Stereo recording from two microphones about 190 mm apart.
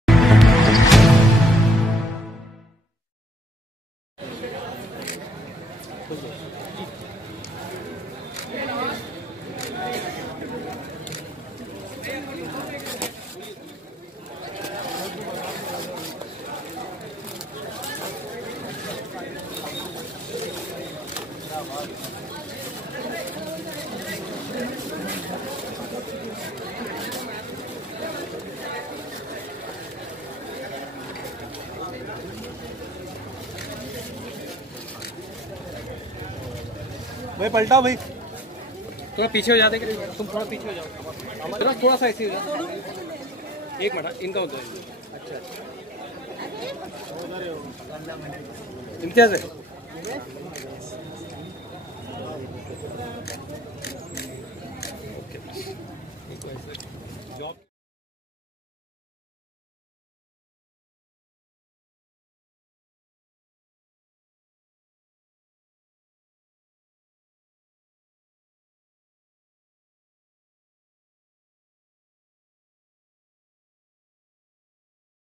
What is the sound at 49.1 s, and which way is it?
Speech, 55° left (ahead or behind).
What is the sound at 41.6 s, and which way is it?
Speech, 60° left (ahead or behind).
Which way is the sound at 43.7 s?
60° left (ahead or behind).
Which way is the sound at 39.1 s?
60° left (ahead or behind).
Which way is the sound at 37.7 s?
20° right (ahead or behind).